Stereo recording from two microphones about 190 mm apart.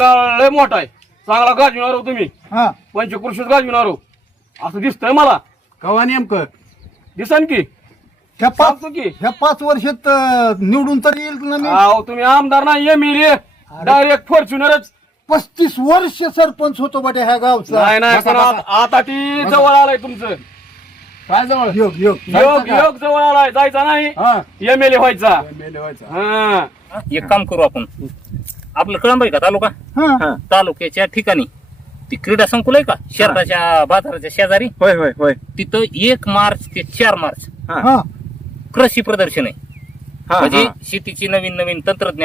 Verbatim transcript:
लय मोठा आहे, चांगला गाजविणार हो तुम्ही. हा पंचकृषीच गाजविणार हो असं दिसतंय मला. कवा नेमकं दिसन की ह्या पाच की ह्या पाच वर्षात निवडून तर येईल ना मी. अहो तुम्ही आमदार नाही एम एल ए डायरेक्ट फॉर्च्युनरच. पस्तीस वर्ष सरपंच होतो बटे ह्या गावचा. नाही नाही आता ती जवळ आलाय तुमचं. काय जवळ? योग योग योग योग जवळ आलाय. जायचा नाही एम एल ए व्हायचा. एम एल ए व्हायचा. हा एक काम करू आपण, आपलं कळंब आहे का तालुका, तालुक्याच्या ठिकाणी ती क्रीडा संकुल आहे का शहराच्या बाजाराच्या शेजारी. होय होय होय तिथं एक मार्च ते चार मार्च कृषी प्रदर्शन आहे. म्हणजे शेतीची नवीन नवीन तंत्रज्ञान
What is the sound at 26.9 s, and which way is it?
Speech, 5° left (ahead or behind).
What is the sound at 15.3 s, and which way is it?
Speech, 20° left (ahead or behind).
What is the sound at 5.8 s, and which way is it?
A man's voice, 35° left (ahead or behind).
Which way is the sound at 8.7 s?
Centre (ahead or behind).